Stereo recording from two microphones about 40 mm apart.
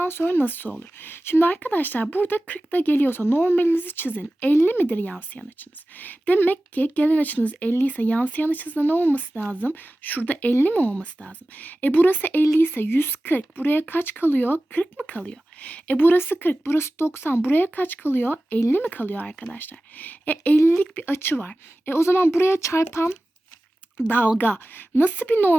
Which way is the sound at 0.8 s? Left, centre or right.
Left.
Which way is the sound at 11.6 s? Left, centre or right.
Left.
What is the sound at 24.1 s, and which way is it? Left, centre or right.
Speech, left.